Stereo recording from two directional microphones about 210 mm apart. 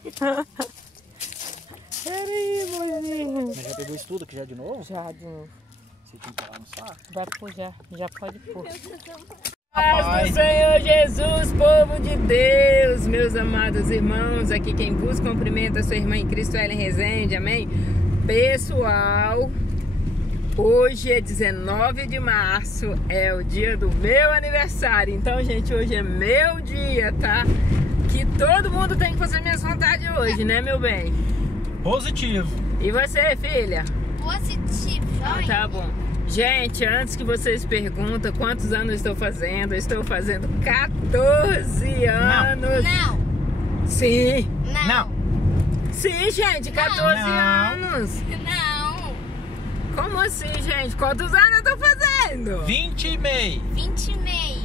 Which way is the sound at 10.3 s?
10° left (ahead or behind).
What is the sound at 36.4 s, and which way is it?
Speech, 10° left (ahead or behind).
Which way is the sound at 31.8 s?
25° right (ahead or behind).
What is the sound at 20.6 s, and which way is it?
Speech, 15° left (ahead or behind).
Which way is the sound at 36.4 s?
10° left (ahead or behind).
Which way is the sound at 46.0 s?
15° left (ahead or behind).